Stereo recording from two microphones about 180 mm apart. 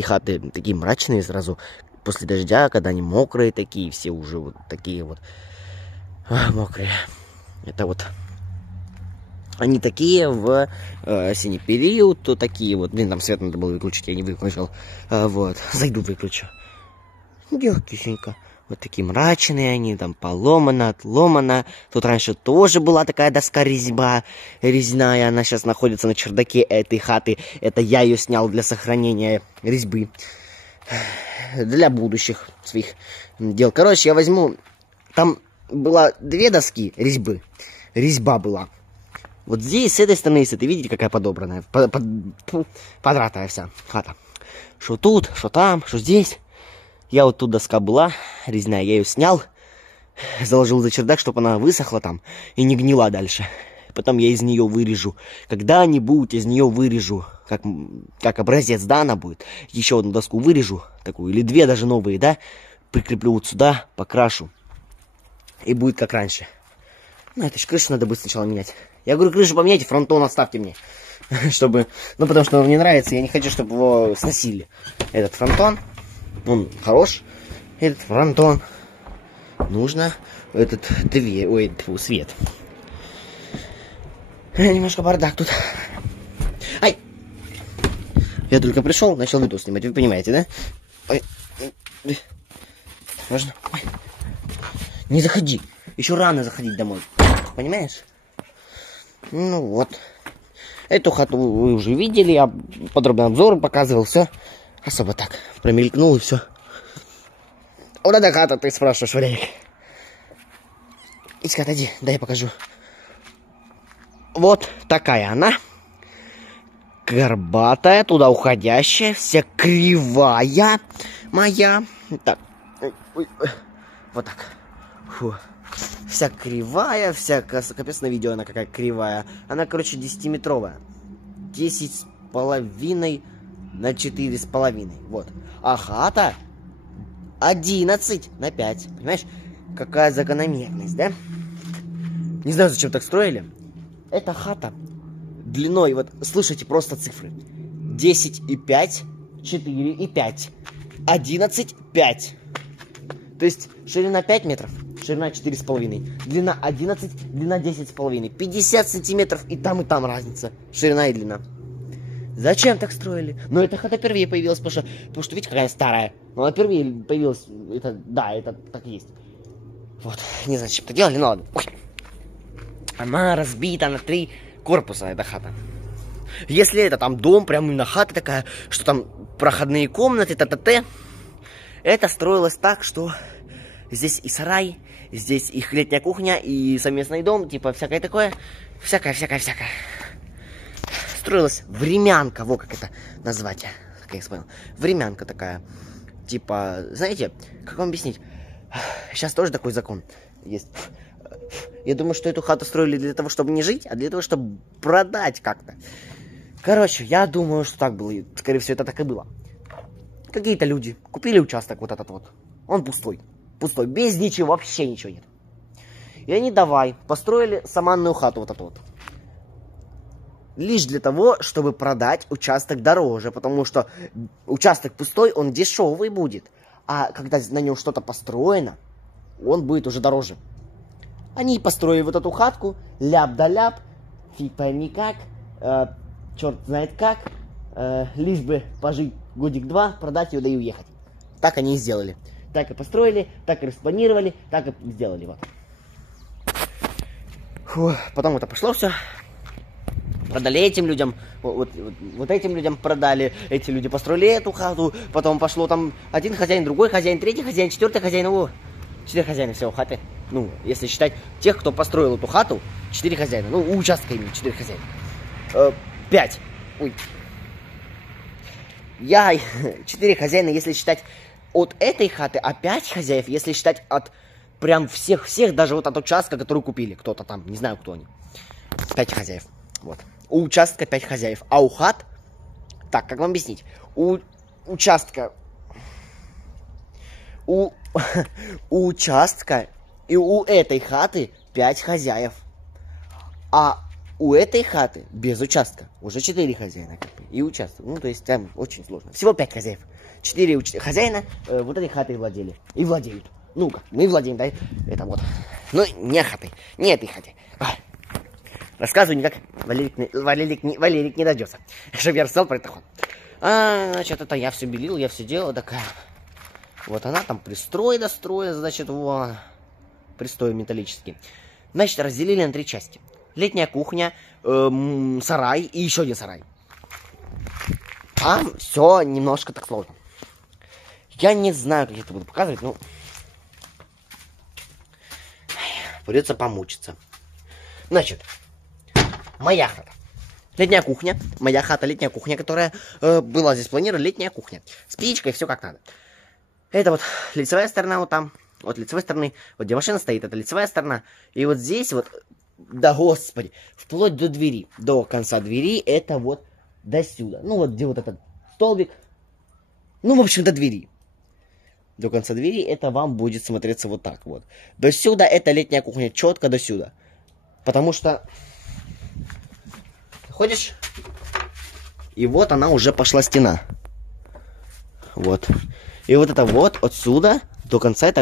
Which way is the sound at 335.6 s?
Centre (ahead or behind).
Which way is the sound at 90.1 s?
45° left (ahead or behind).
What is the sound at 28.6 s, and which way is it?
Speech, 45° left (ahead or behind).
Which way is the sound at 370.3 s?
65° left (ahead or behind).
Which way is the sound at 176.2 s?
Centre (ahead or behind).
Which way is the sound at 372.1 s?
75° left (ahead or behind).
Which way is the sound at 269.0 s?
10° left (ahead or behind).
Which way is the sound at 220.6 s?
35° left (ahead or behind).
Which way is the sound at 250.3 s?
5° right (ahead or behind).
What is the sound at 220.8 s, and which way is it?
A woman's voice, 15° left (ahead or behind).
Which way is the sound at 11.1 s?
10° left (ahead or behind).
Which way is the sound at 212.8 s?
15° left (ahead or behind).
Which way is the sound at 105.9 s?
45° left (ahead or behind).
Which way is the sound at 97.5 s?
55° left (ahead or behind).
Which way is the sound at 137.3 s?
25° left (ahead or behind).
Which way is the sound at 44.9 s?
5° left (ahead or behind).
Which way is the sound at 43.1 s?
40° left (ahead or behind).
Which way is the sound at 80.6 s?
55° left (ahead or behind).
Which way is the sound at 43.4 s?
25° left (ahead or behind).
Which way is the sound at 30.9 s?
55° left (ahead or behind).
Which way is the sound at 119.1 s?
40° left (ahead or behind).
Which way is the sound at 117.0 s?
40° left (ahead or behind).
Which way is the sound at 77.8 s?
45° left (ahead or behind).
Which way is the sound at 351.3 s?
5° left (ahead or behind).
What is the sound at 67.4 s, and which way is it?
Speech, 50° left (ahead or behind).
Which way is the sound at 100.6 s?
80° left.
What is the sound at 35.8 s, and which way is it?
Speech, 45° left (ahead or behind).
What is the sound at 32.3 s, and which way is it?
Speech, 75° left (ahead or behind).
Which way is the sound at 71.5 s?
20° left (ahead or behind).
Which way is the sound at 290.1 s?
25° left (ahead or behind).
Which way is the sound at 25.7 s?
45° left (ahead or behind).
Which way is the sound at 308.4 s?
10° left (ahead or behind).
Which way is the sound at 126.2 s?
25° left (ahead or behind).